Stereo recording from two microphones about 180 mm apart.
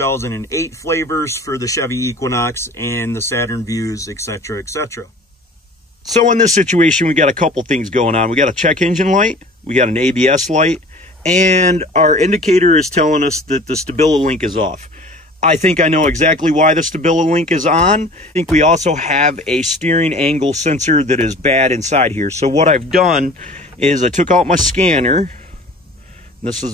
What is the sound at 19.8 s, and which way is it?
Speech, 35° right (ahead or behind).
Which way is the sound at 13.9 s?
40° right (ahead or behind).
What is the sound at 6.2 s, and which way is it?
Speech, 45° right (ahead or behind).